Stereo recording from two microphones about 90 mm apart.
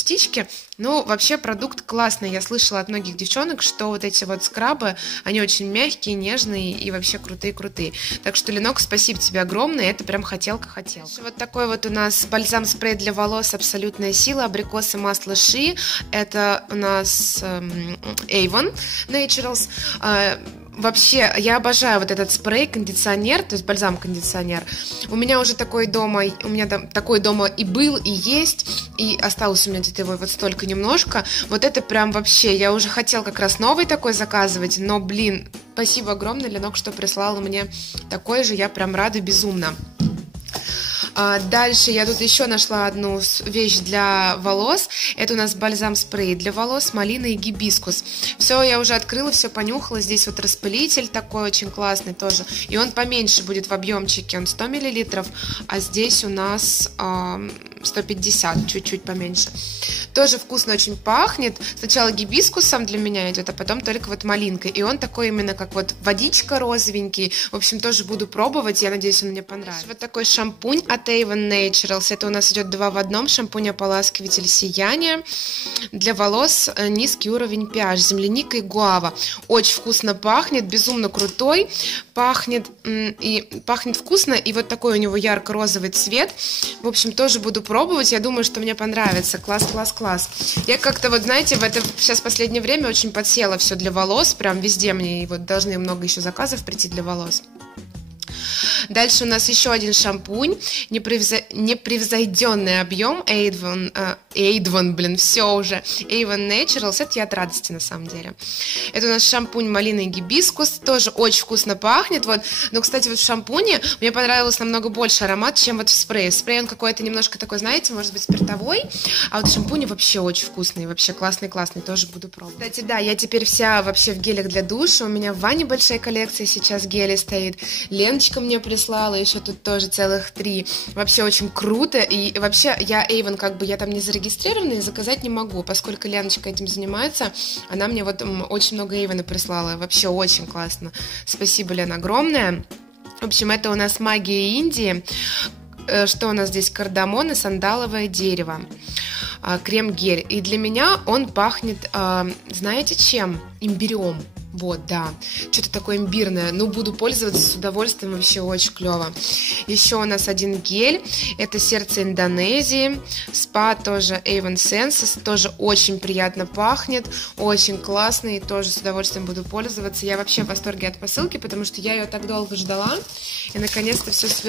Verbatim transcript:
частички. Ну, вообще продукт классный. Я слышала от многих девчонок, что вот эти вот скрабы, они очень мягкие, нежные и вообще крутые-крутые. Так что, Ленок, спасибо тебе огромное. Это прям хотелка-хотелка. Вот такой вот у нас бальзам-спрей для волос «Абсолютная сила», абрикосы, масло ши. Это у нас эм, Avon Naturals. Э, Вообще, я обожаю вот этот спрей, кондиционер, то есть бальзам-кондиционер. У меня уже такой дома, у меня такой дома и был, и есть, и осталось у меня где-то его вот столько немножко. Вот это прям вообще, я уже хотела как раз новый такой заказывать, но, блин, спасибо огромное, Ленок, что прислала мне такой же, я прям рада безумно. Дальше я тут еще нашла одну вещь для волос. Это у нас бальзам-спрей для волос, малина и гибискус. Все, я уже открыла, все понюхала. Здесь вот распылитель такой очень классный тоже. И он поменьше будет в объемчике, он сто миллилитров, а здесь у нас э, сто пятьдесят, чуть-чуть поменьше. Тоже вкусно очень пахнет. Сначала гибискусом для меня идет, а потом только вот малинкой. И он такой именно как вот водичка розовенький. В общем, тоже буду пробовать. Я надеюсь, он мне понравится. Вот такой шампунь от Avon Naturals. Это у нас идет два в одном. Шампунь-ополаскиватель сияния. Для волос низкий уровень pH. Земляника и гуава. Очень вкусно пахнет. Безумно крутой. Пахнет и пахнет вкусно. И вот такой у него ярко-розовый цвет. В общем, тоже буду пробовать. Я думаю, что мне понравится. Класс, класс, класс. Я как-то вот, знаете, в это сейчас в последнее время очень подсела все для волос. Прям везде мне и вот должны много еще заказов прийти для волос. Дальше у нас еще один шампунь, непревзойденный объем, Avon, э, Avon, блин, все уже, Avon Naturals, это я от радости на самом деле. Это у нас шампунь малина и гибискус, тоже очень вкусно пахнет, вот. Но, кстати, вот в шампуне мне понравилось намного больше аромат, чем вот в спрее. Спрей он какой-то немножко такой, знаете, может быть, спиртовой, а вот в шампуне вообще очень вкусный, вообще классный-классный, тоже буду пробовать. Кстати, да, я теперь вся вообще в гелях для душа, у меня в ванне большая коллекция сейчас гелей стоит, Леночка мне прислала, еще тут тоже целых три. Вообще очень круто. И вообще я Avon как бы, я там не зарегистрирована и заказать не могу, поскольку Леночка этим занимается. Она мне вот очень много Avon прислала. Вообще очень классно. Спасибо, Лен, огромное. В общем, это у нас магия Индии. Что у нас здесь? Кардамон и сандаловое дерево. Крем-гель. И для меня он пахнет, знаете, чем? Имбирем. Вот, да, что-то такое имбирное. Ну, буду пользоваться с удовольствием, вообще очень клево. Еще у нас один гель. Это сердце Индонезии. Спа тоже Avon Senses. Тоже очень приятно пахнет. Очень классный. Тоже с удовольствием буду пользоваться. Я вообще в восторге от посылки, потому что я ее так долго ждала. И наконец-то все свернула.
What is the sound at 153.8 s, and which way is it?
Speech, 35° left (ahead or behind).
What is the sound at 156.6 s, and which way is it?
A man's voice, 85° left.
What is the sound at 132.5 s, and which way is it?
Speech, 30° left (ahead or behind).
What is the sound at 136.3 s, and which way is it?
Speech, 60° left (ahead or behind).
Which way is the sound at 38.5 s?
20° left (ahead or behind).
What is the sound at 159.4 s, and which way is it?
Speech, 25° left (ahead or behind).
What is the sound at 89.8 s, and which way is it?
Speech, 35° left (ahead or behind).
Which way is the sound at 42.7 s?
30° left (ahead or behind).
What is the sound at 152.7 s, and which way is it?
Speech, 15° left (ahead or behind).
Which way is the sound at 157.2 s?
35° left (ahead or behind).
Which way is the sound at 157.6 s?
20° left (ahead or behind).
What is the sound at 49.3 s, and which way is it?
Speech, 30° left (ahead or behind).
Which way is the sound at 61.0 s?
15° left (ahead or behind).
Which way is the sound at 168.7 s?
10° left (ahead or behind).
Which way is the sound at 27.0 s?
55° left (ahead or behind).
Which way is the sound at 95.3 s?
40° left (ahead or behind).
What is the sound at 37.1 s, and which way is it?
Speech, 40° left (ahead or behind).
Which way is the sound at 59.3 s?
40° left (ahead or behind).